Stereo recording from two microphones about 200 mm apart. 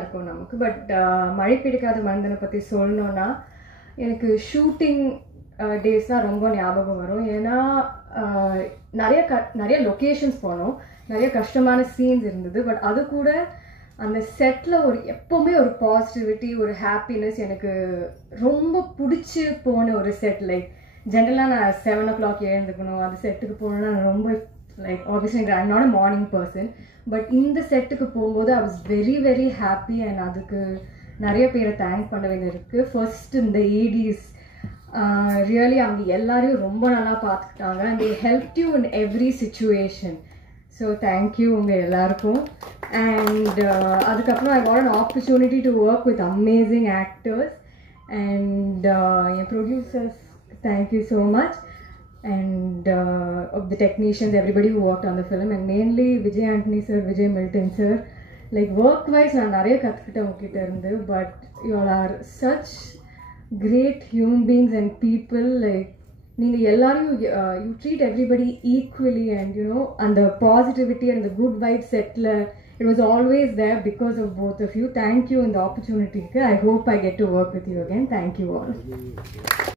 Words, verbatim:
இருக்கும் நமக்கு. பட் மழை பிடிக்காத மனிதனை பற்றி சொல்லணுன்னா எனக்கு ஷூட்டிங் டேஸ்னால் ரொம்ப ஞாபகம் வரும். ஏன்னா நிறைய க நிறைய லொக்கேஷன்ஸ் போனோம், நிறைய கஷ்டமான சீன்ஸ் இருந்தது. பட் அது கூட அந்த செட்டில் ஒரு எப்போவுமே ஒரு பாசிட்டிவிட்டி, ஒரு ஹாப்பினஸ் எனக்கு ரொம்ப பிடிச்சி போன ஒரு செட். லைக் ஜென்ரலாக நான் செவன் ஓ கிளாக் எழுந்துக்கணும், அந்த செட்டுக்கு போகணுன்னா நான் ரொம்ப like obviously I am not a morning person. But இந்த செட்டுக்கு போகும்போது I was very very happy. And அதுக்கு நிறைய பேரை தேங்க் பண்ண வேண்டியது இருக்குது. ஃபர்ஸ்ட் இந்த ஏடிஸ் ரியலி அவங்க எல்லாரையும் ரொம்ப நல்லா பார்த்துக்கிட்டாங்க. And they help you in every situation. So thank you உங்கள் எல்லாருக்கும். அண்ட் அதுக்கப்புறம் I got an opportunity to work with amazing actors. And N producers thank you so much. And uh, of the technicians, everybody who worked on the film, and mainly Vijay Antony sir, Vijay Milton sir. Like work wise நான் நிறைய கற்றுக்கிட்டேன் உங்ககிட்ட இருந்து. But you all are such great human beings and people. Like நீங்கள் எல்லாரும் uh, you treat everybody equally, and you know, and the positivity and the good vibe setல it was always there because of both of you. Thank you in the opportunity. I hope I get to work with you again. Thank you all.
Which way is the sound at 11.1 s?
55° left (ahead or behind).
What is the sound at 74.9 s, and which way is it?
A woman's voice, 50° left (ahead or behind).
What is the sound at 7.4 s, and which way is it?
A woman's voice, 50° left (ahead or behind).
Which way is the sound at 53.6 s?
55° left (ahead or behind).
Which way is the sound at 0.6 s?
50° left (ahead or behind).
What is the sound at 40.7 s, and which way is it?
A woman's voice, 50° left (ahead or behind).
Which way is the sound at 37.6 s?
50° left (ahead or behind).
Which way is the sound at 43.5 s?
45° left (ahead or behind).